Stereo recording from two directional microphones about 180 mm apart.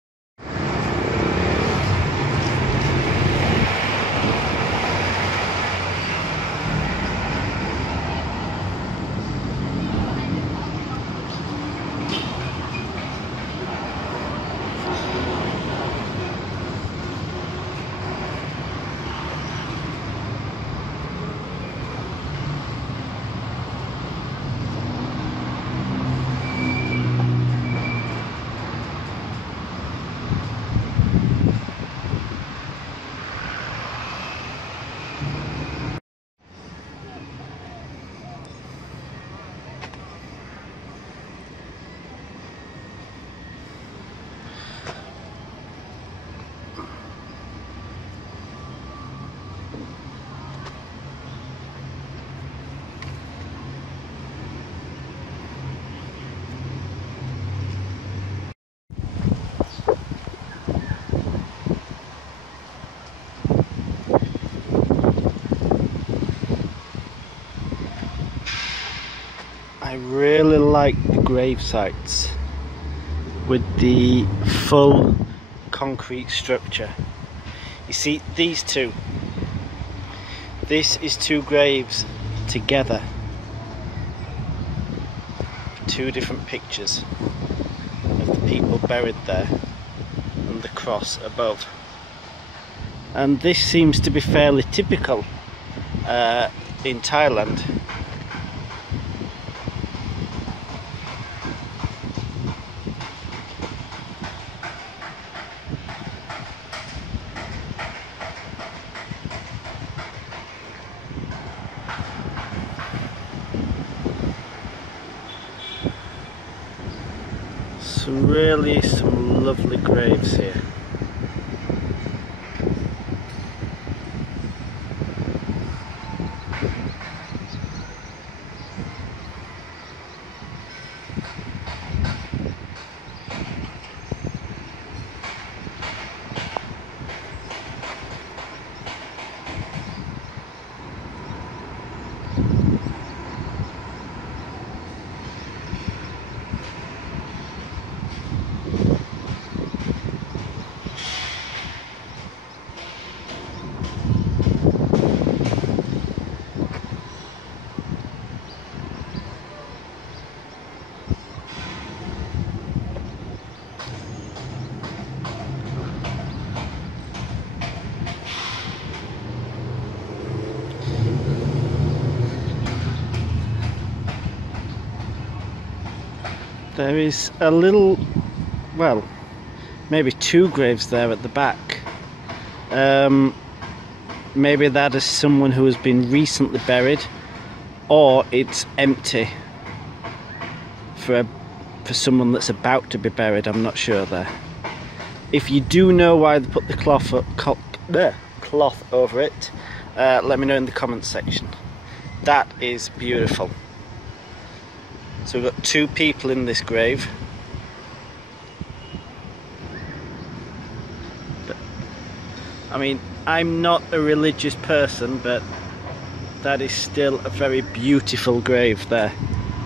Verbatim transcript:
I really like the grave sites with the full concrete structure. You see these two, this is two graves together, two different pictures of the people buried there and the cross above, and this seems to be fairly typical uh, in Thailand. Some really some lovely graves here. There is a little, well, maybe two graves there at the back. Um, maybe that is someone who has been recently buried, or it's empty for a, for someone that's about to be buried. I'm not sure there. If you do know why they put the cloth, co bleh, cloth over it, uh, let me know in the comments section. That is beautiful. So we've got two people in this grave. But, I mean, I'm not a religious person, but that is still a very beautiful grave there.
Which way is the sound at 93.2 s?
10° right (ahead or behind).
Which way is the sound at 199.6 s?
Centre (ahead or behind).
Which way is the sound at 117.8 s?
5° left (ahead or behind).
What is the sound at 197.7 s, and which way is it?
Speech, 5° left (ahead or behind).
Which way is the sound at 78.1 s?
Centre (ahead or behind).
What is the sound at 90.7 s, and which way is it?
Speech, 5° left (ahead or behind).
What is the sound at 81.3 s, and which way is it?
Speech, 5° left (ahead or behind).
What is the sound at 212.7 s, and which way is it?
Speech, 5° left (ahead or behind).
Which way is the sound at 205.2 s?
5° left (ahead or behind).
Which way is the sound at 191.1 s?
Centre (ahead or behind).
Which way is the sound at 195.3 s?
5° right (ahead or behind).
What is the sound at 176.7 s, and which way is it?
Speech, 5° right (ahead or behind).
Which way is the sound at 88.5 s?
5° left (ahead or behind).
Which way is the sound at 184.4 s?
Centre (ahead or behind).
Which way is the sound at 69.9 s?
5° left (ahead or behind).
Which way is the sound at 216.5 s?
5° left (ahead or behind).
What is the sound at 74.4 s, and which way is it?
Speech, 5° left (ahead or behind).